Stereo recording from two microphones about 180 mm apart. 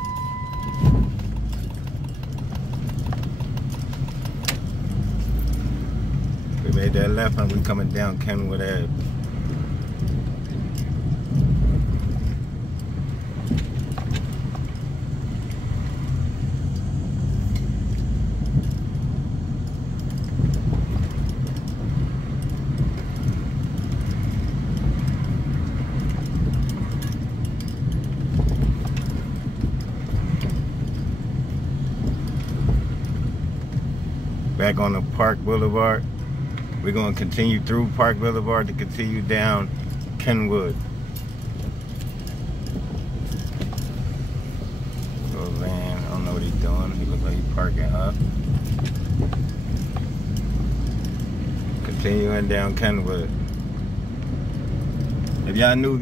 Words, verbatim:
We made that left and we coming down Kenwood Ave. Back on the Park Boulevard. We're going to continue through Park Boulevard to continue down Kenwood. Little van, I don't know what he's doing. He looks like he's parking up. Continuing down Kenwood. If y'all knew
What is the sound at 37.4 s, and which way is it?
Speech, 20° left (ahead or behind).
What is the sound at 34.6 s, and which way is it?
Speech, 15° left (ahead or behind).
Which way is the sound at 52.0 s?
15° left (ahead or behind).